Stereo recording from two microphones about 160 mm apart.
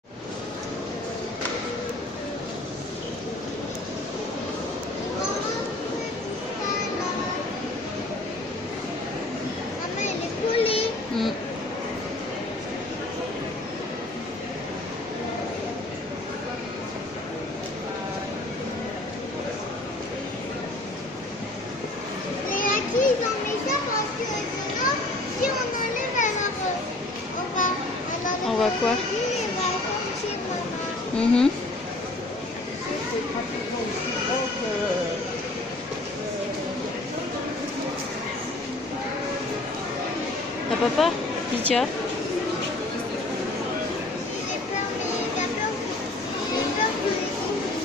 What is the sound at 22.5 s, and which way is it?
Children playing, 55° left (ahead or behind).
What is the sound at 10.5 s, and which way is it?
Children playing, 35° left (ahead or behind).